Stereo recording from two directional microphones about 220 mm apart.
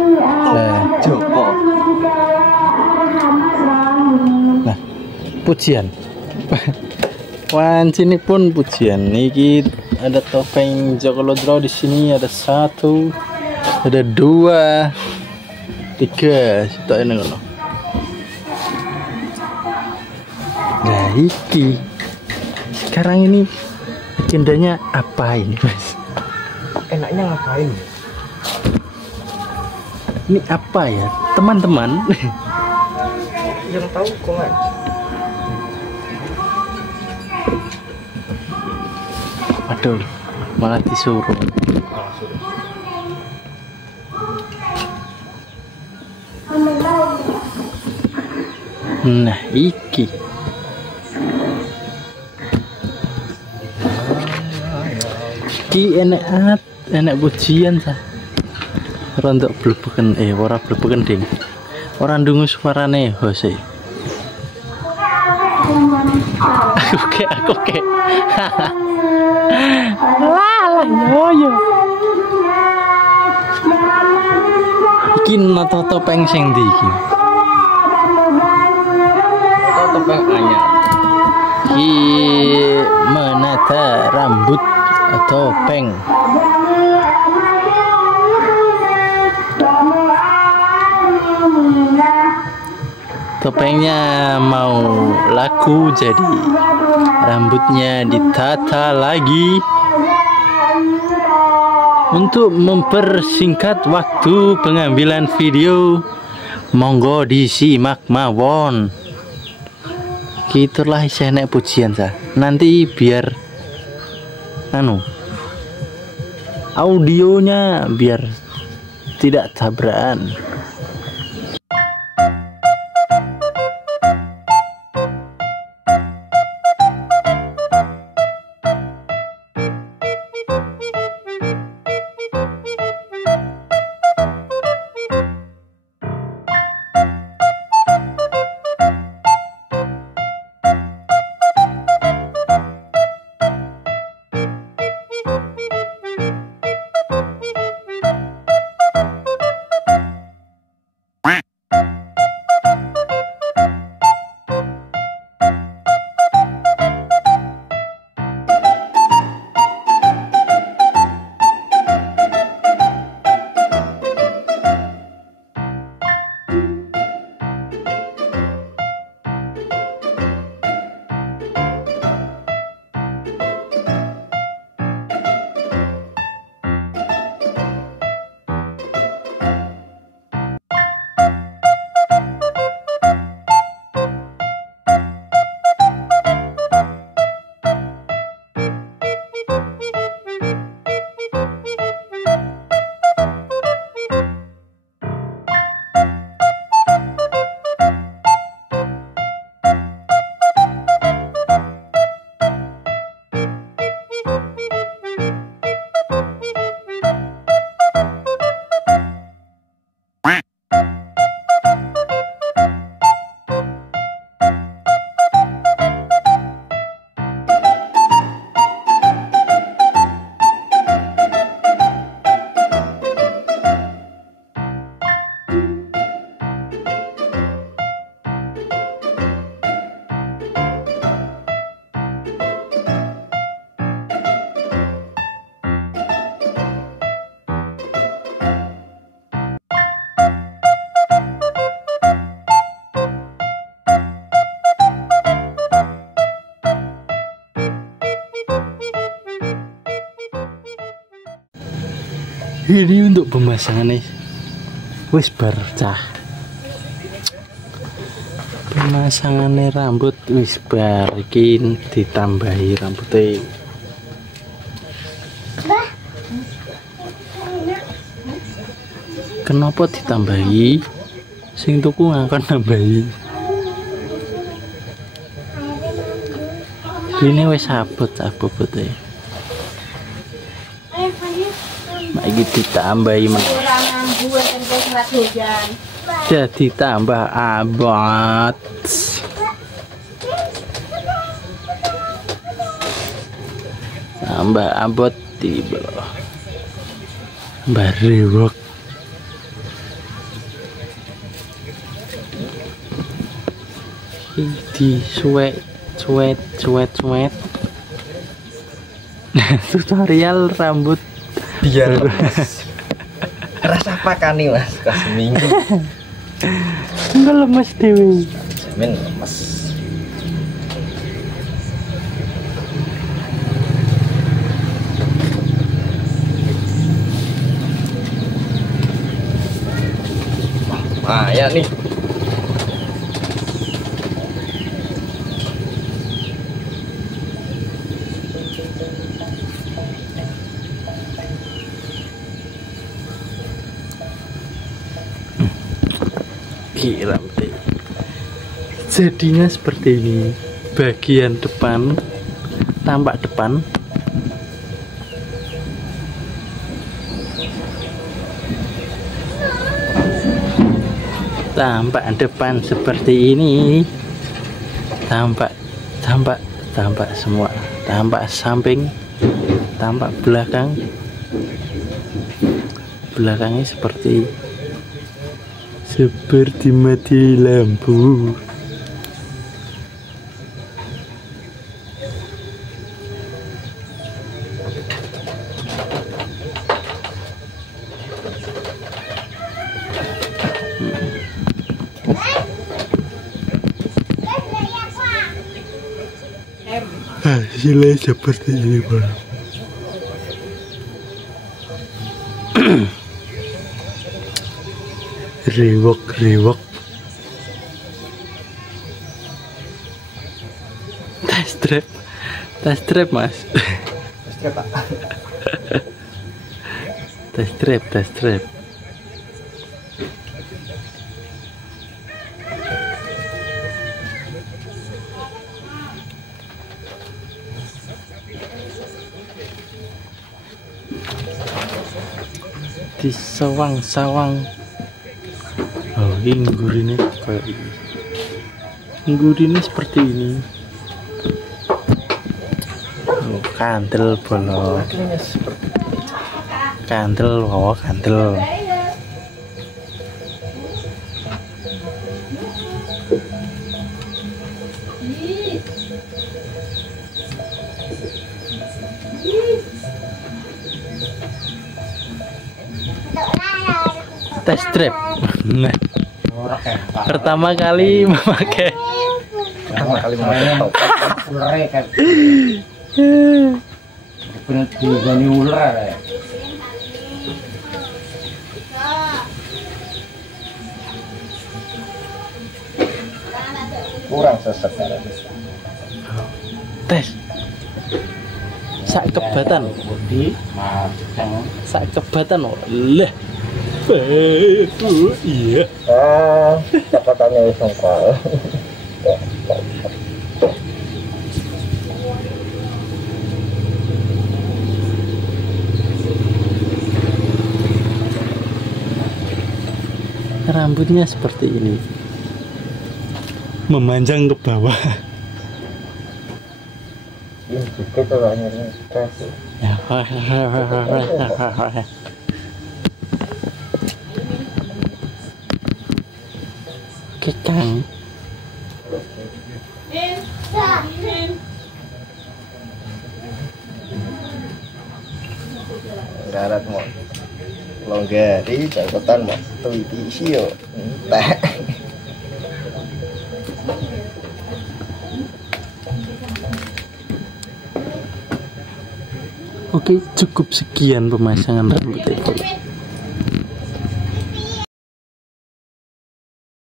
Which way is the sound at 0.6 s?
20° left (ahead or behind).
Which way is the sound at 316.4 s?
15° right (ahead or behind).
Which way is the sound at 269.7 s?
Centre (ahead or behind).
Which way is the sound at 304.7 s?
Centre (ahead or behind).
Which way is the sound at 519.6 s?
25° right (ahead or behind).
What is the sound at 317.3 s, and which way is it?
Speech, 10° right (ahead or behind).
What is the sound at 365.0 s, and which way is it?
Speech, centre (ahead or behind).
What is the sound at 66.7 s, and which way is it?
Speech, 5° left (ahead or behind).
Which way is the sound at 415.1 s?
5° left (ahead or behind).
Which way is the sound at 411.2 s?
Centre (ahead or behind).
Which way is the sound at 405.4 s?
Centre (ahead or behind).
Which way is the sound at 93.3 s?
5° left (ahead or behind).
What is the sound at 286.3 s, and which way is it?
Speech, 5° right (ahead or behind).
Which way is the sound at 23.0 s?
10° left (ahead or behind).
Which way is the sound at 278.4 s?
5° right (ahead or behind).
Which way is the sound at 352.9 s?
Centre (ahead or behind).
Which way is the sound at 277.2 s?
5° right (ahead or behind).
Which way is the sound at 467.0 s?
Centre (ahead or behind).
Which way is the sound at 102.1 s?
10° left (ahead or behind).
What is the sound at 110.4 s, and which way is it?
Speech, 5° left (ahead or behind).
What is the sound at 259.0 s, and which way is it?
Speech, 35° right (ahead or behind).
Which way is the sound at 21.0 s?
10° left (ahead or behind).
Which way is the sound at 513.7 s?
30° right (ahead or behind).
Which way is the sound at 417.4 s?
5° left (ahead or behind).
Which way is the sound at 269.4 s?
Centre (ahead or behind).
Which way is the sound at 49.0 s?
5° left (ahead or behind).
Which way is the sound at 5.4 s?
15° left (ahead or behind).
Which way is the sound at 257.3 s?
20° right (ahead or behind).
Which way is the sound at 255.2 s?
20° right (ahead or behind).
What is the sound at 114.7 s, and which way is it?
Speech, 10° left (ahead or behind).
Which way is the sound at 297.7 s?
Centre (ahead or behind).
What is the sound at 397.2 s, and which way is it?
Speech, centre (ahead or behind).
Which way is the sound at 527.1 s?
20° right (ahead or behind).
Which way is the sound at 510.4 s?
20° right (ahead or behind).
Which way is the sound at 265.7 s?
15° right (ahead or behind).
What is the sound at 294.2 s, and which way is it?
Speech, centre (ahead or behind).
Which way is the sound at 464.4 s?
Centre (ahead or behind).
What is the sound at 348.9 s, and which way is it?
Speech, 10° right (ahead or behind).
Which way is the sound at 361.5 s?
Centre (ahead or behind).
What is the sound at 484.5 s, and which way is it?
Speech, 15° right (ahead or behind).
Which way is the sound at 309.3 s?
5° right (ahead or behind).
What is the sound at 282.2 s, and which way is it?
Speech, 10° right (ahead or behind).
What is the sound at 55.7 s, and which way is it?
Speech, 15° left (ahead or behind).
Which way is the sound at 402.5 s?
Centre (ahead or behind).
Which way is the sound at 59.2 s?
5° right (ahead or behind).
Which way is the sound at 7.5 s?
Centre (ahead or behind).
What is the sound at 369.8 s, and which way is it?
Speech, 10° left (ahead or behind).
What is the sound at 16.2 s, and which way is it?
Speech, centre (ahead or behind).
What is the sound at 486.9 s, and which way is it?
Speech, centre (ahead or behind).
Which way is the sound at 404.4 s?
Centre (ahead or behind).